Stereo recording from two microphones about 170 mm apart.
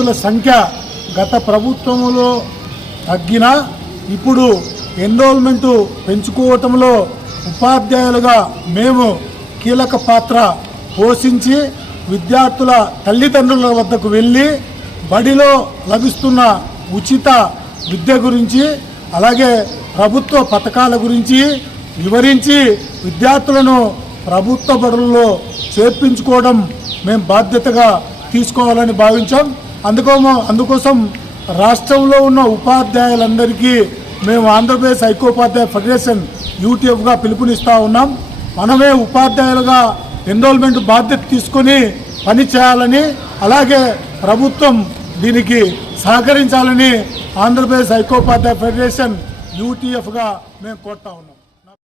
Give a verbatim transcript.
సంఖ్య గత ప్రభుత్వంలో తగ్గినా ఇప్పుడు ఎన్రోల్మెంట్ పెంచుకోవటంలో ఉపాధ్యాయులుగా మేము కీలక పాత్ర పోషించి విద్యార్థుల తల్లిదండ్రుల వద్దకు వెళ్ళి బడిలో లభిస్తున్న ఉచిత విద్య గురించి అలాగే ప్రభుత్వ పథకాల గురించి వివరించి విద్యార్థులను ప్రభుత్వ బడుల్లో చేర్పించుకోవడం మేము బాధ్యతగా తీసుకోవాలని భావించాం. అందుకో అందుకోసం రాష్ట్రంలో ఉన్న ఉపాధ్యాయులందరికీ మేము ఆంధ్రప్రదేశ్ ఐక్యోపాధ్యాయ ఫెడరేషన్ యూటీఎఫ్గా పిలుపునిస్తూ ఉన్నాం. మనమే ఉపాధ్యాయులుగా ఎన్రోల్మెంట్ బాధ్యత తీసుకొని పని చేయాలని అలాగే ప్రభుత్వం దీనికి సహకరించాలని ఆంధ్రప్రదేశ్ ఐక్యోపాధ్యాయ ఫెడరేషన్ యూటీఎఫ్గా మేము కోరుతా ఉన్నాం.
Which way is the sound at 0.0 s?
10° right (ahead or behind).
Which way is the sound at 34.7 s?
15° left (ahead or behind).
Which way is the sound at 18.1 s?
10° left (ahead or behind).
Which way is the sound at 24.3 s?
20° left (ahead or behind).